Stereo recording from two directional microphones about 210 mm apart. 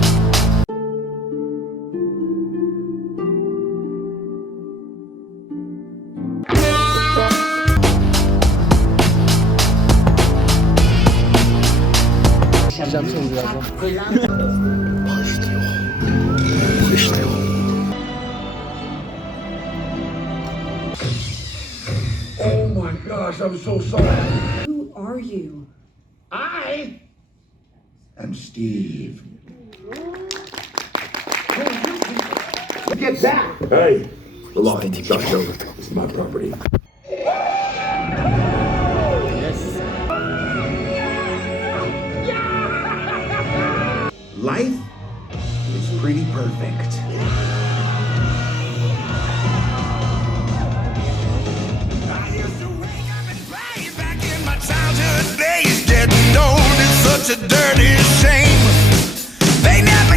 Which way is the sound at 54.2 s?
Centre (ahead or behind).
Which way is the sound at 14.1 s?
20° right (ahead or behind).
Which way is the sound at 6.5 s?
Centre (ahead or behind).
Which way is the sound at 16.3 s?
35° right (ahead or behind).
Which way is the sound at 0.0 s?
Centre (ahead or behind).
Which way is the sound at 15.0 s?
20° left (ahead or behind).